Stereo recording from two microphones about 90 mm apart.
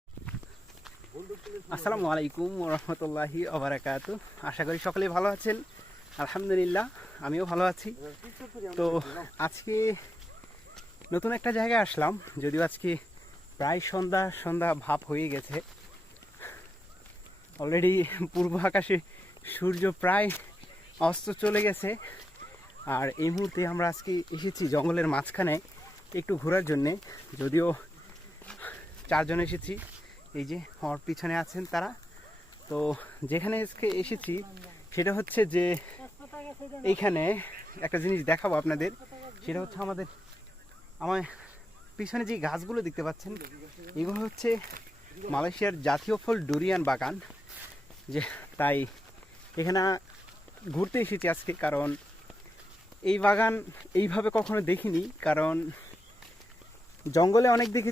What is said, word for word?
আসসালামু আলাইকুম ওয়া রাহমাতুল্লাহি ওয়া বারাকাতুহু। আশা করি সকলেই ভালো আছেন। আলহামদুলিল্লাহ আমিও ভালো আছি। তো আজকে নতুন একটা জায়গায় আসলাম, যদিও আজকে প্রায় সন্ধ্যা সন্ধ্যা ভাব হয়ে গেছে। অলরেডি পূর্ব আকাশে সূর্য প্রায় অস্ত চলে গেছে। আর এই মুহূর্তে আমরা আজকে এসেছি জঙ্গলের মাঝখানে একটু ঘোরার জন্যে। যদিও চারজন এসেছি, এই যে আমার পিছনে আছেন তারা। তো যেখানে আজকে এসেছি সেটা হচ্ছে যে এইখানে একটা জিনিস দেখাবো আপনাদের। সেটা হচ্ছে আমাদের আমার পিছনে যে গাছগুলো দেখতে পাচ্ছেন, এগুলো হচ্ছে মালয়েশিয়ার জাতীয় ফল ডুরিয়ান বাগান। যে তাই এখানে ঘুরতে এসেছি আজকে, কারণ এই বাগান এইভাবে কখনো দেখিনি। কারণ জঙ্গলে অনেক দেখি,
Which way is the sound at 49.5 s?
40° left (ahead or behind).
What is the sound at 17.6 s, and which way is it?
Speech, 35° left (ahead or behind).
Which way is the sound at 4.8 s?
5° left (ahead or behind).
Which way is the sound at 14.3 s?
25° left (ahead or behind).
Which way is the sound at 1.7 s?
20° left (ahead or behind).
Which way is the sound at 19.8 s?
20° left (ahead or behind).